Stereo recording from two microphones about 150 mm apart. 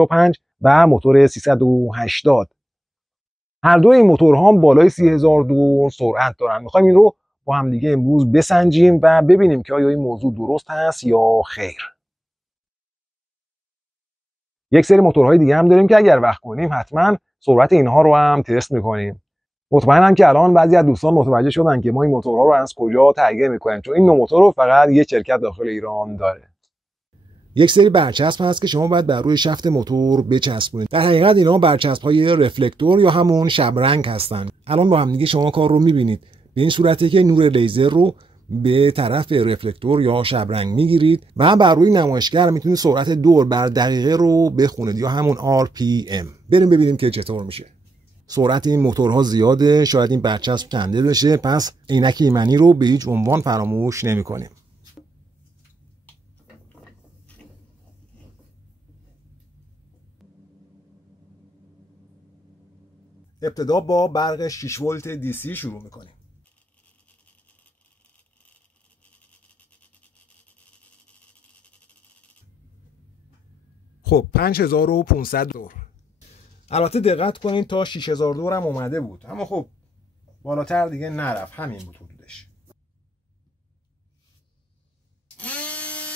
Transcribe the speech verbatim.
و پنج و موتور سیصد و هشتاد. هر دو این موتورها هم بالای سی هزار دو سرعت دارن. میخوایم این رو با هم دیگه امروز بسنجیم و ببینیم که آیا این موضوع درست هست یا خیر. یک سری موتورهای دیگه هم داریم که اگر وقت کنیم حتما سرعت اینها رو هم تست میکنیم. مطمئنم که الان بعضی از دوستان متوجه شدن که ما این موتورها رو از کجا تهیه میکنیم، چون این نوع موتور رو فقط یک شرکت داخل ایران داره. یک سری برچسب هست که شما باید بر روی شفت موتور بچسبونید. در حقیقت اینا برچسب‌های رفلکتور یا همون شبرنگ هستن. الان با هم دیگه شما کار رو می‌بینید. به این صورته که نور لیزر رو به طرف رفلکتور یا شبرنگ میگیرید و بر روی نمایشگر میتونید سرعت دور بر دقیقه رو بخونید یا همون آر پی ام. بریم ببینیم که چطور میشه. سرعت این موتورها زیاده، شاید این برچسب کنده بشه، پس عینک ایمنی رو به هیچ عنوان فراموش نمی‌کنیم. ابتدا با برق شش ولت دی سی شروع میکنیم. خب پنج هزار و پانصد دور. البته دقت کنید تا شش هزار دور هم اومده بود، اما خب بالاتر دیگه نرفت، همین بود حدودش.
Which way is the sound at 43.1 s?
25° right (ahead or behind).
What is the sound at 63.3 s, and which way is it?
Speech, 25° left (ahead or behind).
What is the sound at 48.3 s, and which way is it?
Speech, 30° right (ahead or behind).